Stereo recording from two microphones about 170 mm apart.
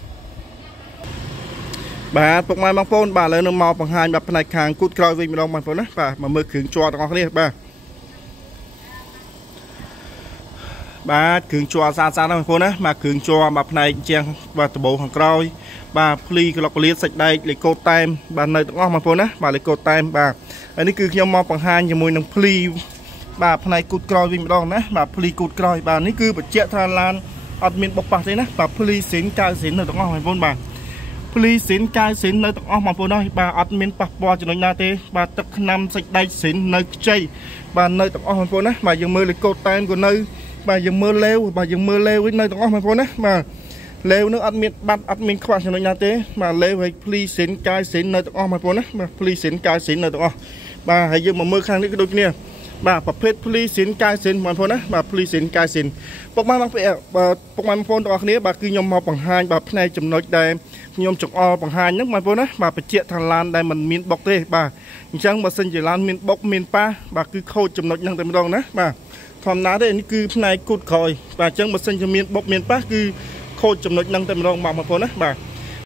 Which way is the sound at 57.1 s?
10° right (ahead or behind).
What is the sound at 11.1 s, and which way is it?
Speech, centre (ahead or behind).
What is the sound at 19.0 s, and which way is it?
Speech, 5° right (ahead or behind).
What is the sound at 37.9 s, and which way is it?
Speech, 10° right (ahead or behind).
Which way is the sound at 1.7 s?
5° right (ahead or behind).